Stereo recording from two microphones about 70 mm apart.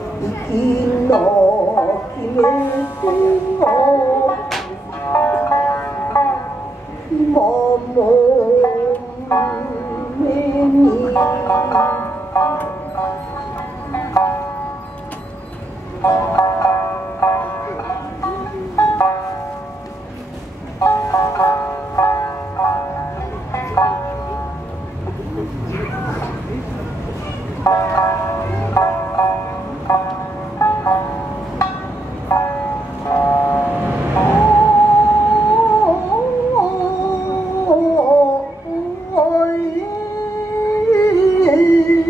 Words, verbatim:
긴 어김을 뜨고 몸몸매니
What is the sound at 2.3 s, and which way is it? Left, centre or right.
Music, left.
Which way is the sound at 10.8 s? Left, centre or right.
Left.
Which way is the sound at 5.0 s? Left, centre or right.
Left.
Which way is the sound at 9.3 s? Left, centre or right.
Left.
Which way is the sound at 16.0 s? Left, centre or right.
Left.